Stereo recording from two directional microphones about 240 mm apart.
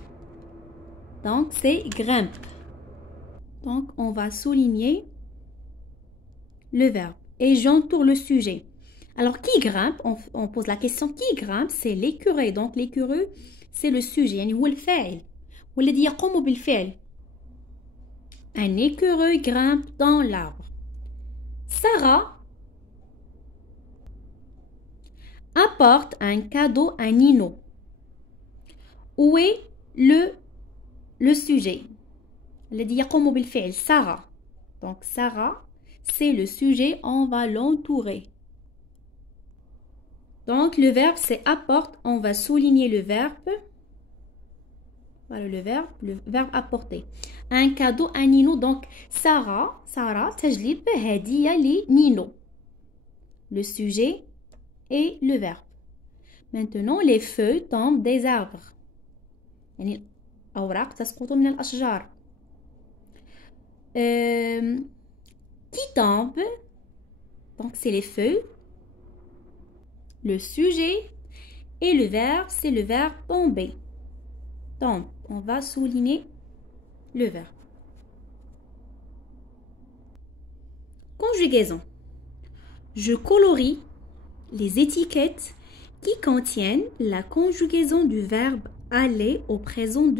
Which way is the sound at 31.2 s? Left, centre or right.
Left.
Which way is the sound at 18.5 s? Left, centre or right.
Left.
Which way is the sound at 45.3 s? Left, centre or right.
Left.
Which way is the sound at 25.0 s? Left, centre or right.
Left.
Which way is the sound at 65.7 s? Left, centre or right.
Left.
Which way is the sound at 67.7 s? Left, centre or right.
Left.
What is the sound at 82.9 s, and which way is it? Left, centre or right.
A woman's voice, left.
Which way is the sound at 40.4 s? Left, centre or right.
Left.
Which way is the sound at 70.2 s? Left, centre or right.
Left.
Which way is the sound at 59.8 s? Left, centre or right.
Left.